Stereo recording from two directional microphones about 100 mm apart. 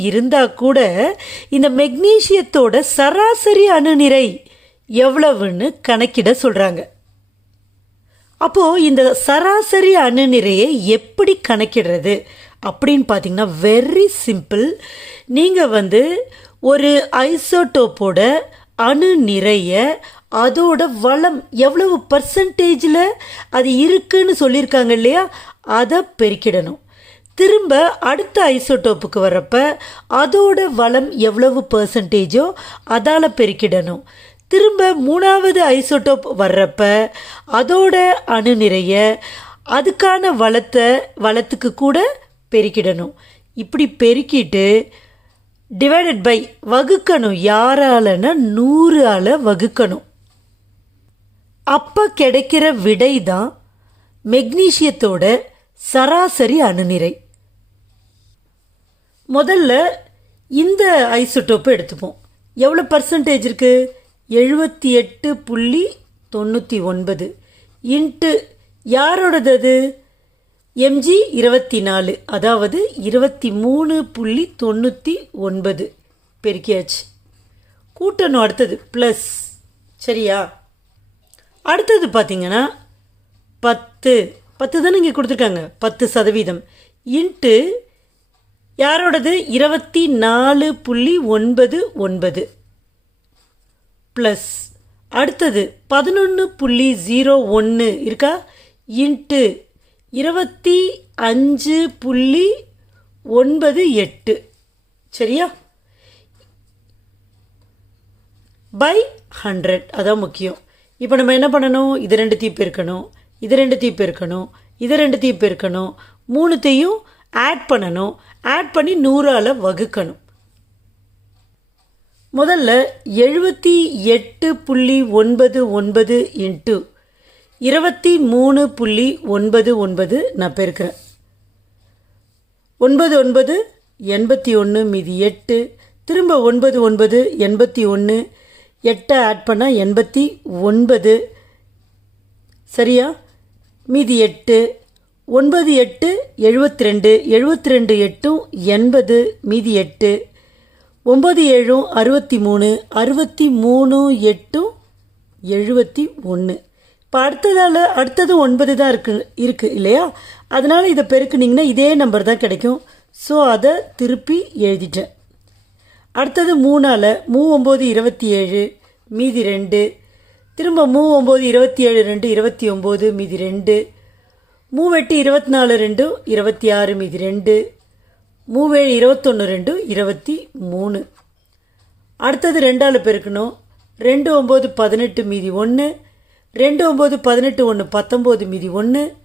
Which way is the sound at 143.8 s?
25° right (ahead or behind).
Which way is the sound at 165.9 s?
25° right (ahead or behind).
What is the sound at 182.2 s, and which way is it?
Speech, 25° right (ahead or behind).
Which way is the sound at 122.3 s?
25° right (ahead or behind).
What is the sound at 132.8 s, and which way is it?
Speech, 30° right (ahead or behind).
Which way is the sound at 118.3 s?
5° right (ahead or behind).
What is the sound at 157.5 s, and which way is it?
A woman's voice, 25° right (ahead or behind).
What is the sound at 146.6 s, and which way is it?
Speech, 10° right (ahead or behind).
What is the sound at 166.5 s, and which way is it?
Speech, 35° right (ahead or behind).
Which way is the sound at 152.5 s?
50° right (ahead or behind).